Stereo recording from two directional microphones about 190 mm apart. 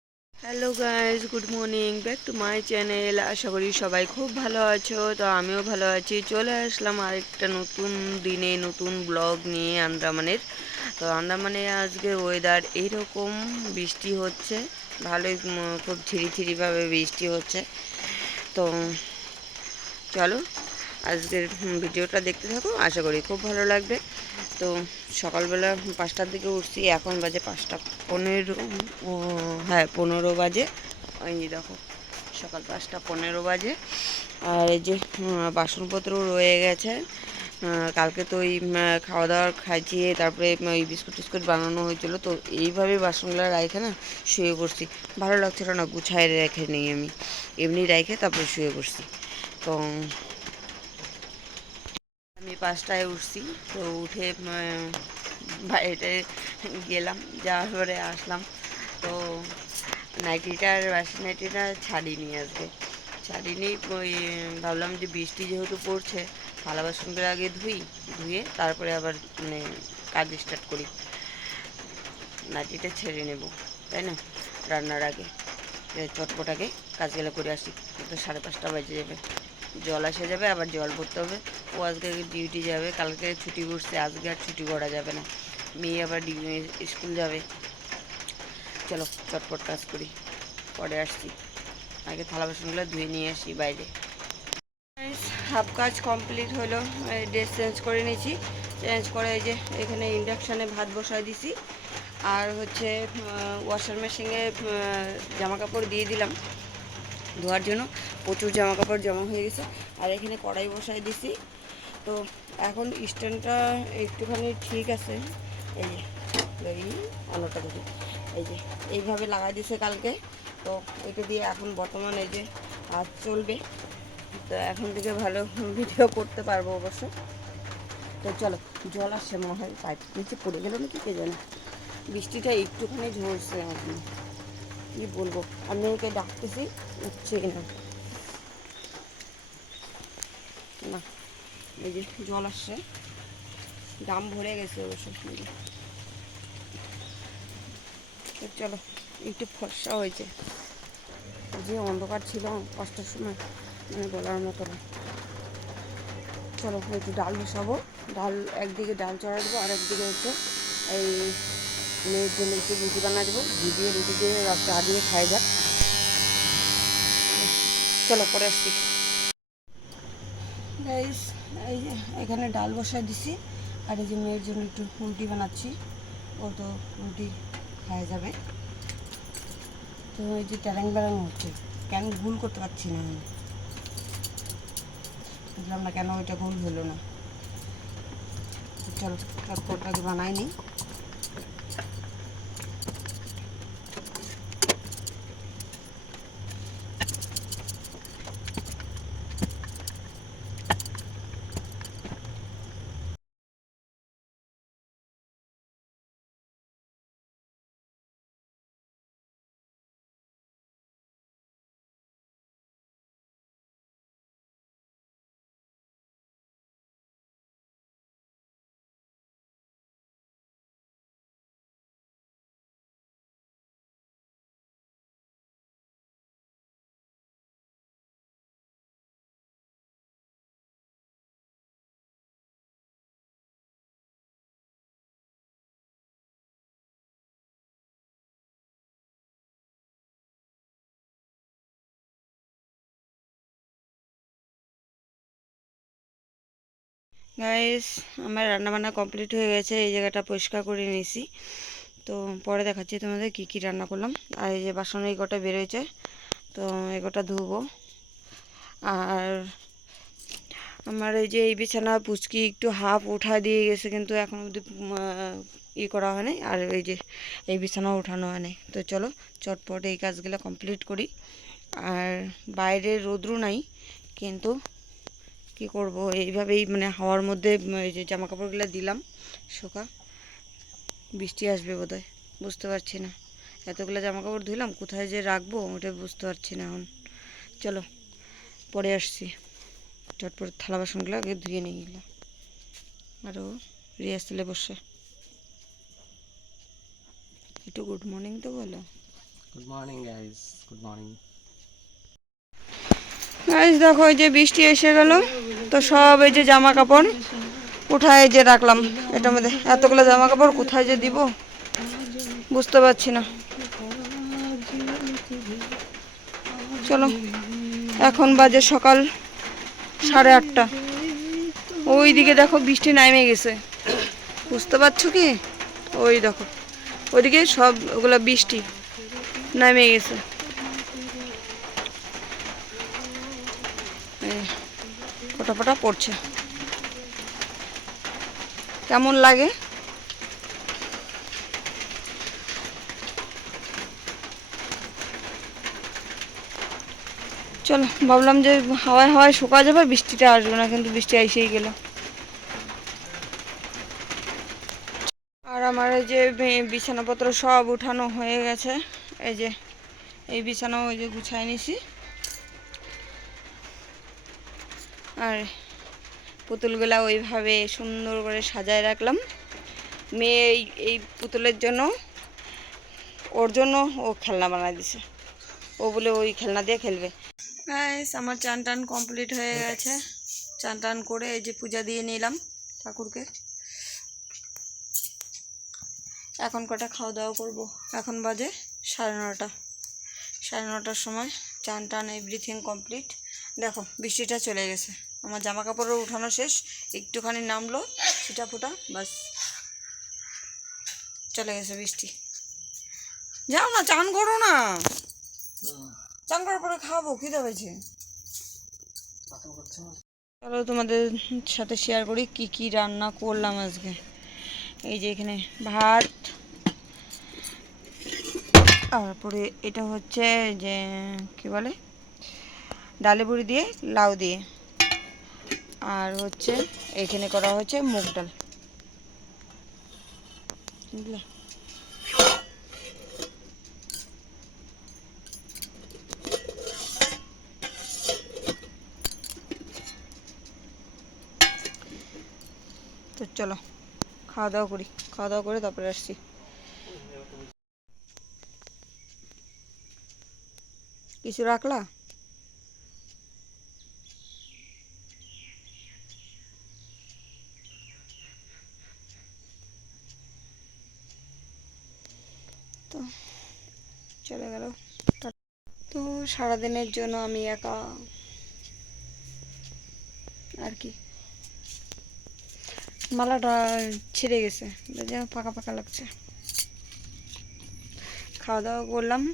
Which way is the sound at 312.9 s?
10° left (ahead or behind).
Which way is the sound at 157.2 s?
10° left (ahead or behind).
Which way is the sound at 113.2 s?
35° left (ahead or behind).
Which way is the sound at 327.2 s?
Centre (ahead or behind).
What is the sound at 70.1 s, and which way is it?
Speech, 15° left (ahead or behind).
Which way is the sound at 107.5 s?
15° left (ahead or behind).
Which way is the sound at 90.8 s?
10° left (ahead or behind).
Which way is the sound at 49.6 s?
5° right (ahead or behind).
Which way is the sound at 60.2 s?
5° left (ahead or behind).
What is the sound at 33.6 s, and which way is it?
Speech, 15° left (ahead or behind).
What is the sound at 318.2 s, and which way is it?
Speech, centre (ahead or behind).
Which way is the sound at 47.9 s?
5° left (ahead or behind).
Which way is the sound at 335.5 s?
10° right (ahead or behind).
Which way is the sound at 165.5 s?
40° right (ahead or behind).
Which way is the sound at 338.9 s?
5° left (ahead or behind).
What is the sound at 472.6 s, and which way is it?
Speech, 15° left (ahead or behind).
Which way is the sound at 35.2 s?
5° left (ahead or behind).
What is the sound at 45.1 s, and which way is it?
Speech, 5° left (ahead or behind).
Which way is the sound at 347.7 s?
Centre (ahead or behind).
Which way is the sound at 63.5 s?
15° left (ahead or behind).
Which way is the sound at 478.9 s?
10° left (ahead or behind).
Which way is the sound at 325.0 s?
Centre (ahead or behind).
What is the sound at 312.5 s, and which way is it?
Speech, 10° right (ahead or behind).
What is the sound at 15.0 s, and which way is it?
Speech, 5° left (ahead or behind).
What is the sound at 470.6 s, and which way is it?
Speech, 15° left (ahead or behind).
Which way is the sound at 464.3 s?
10° left (ahead or behind).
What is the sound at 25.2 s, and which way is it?
Speech, 5° right (ahead or behind).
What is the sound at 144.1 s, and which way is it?
Speech, 40° left (ahead or behind).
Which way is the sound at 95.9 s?
10° left (ahead or behind).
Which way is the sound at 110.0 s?
35° left (ahead or behind).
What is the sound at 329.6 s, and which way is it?
Speech, centre (ahead or behind).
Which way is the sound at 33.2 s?
Centre (ahead or behind).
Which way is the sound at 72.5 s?
10° left (ahead or behind).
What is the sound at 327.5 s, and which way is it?
Speech, 20° right (ahead or behind).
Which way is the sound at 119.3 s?
30° left (ahead or behind).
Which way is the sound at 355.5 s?
5° right (ahead or behind).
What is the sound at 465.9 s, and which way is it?
Speech, 15° left (ahead or behind).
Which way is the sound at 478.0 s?
15° left (ahead or behind).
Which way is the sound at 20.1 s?
10° right (ahead or behind).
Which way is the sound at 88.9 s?
10° right (ahead or behind).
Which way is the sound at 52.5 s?
10° left (ahead or behind).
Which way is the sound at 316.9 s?
5° right (ahead or behind).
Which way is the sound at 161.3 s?
60° right (ahead or behind).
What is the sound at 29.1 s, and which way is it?
Speech, 15° right (ahead or behind).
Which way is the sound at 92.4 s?
10° left (ahead or behind).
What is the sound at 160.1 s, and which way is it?
Electric shaver, 65° right (ahead or behind).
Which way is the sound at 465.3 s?
15° left (ahead or behind).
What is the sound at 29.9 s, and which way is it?
Speech, 25° left (ahead or behind).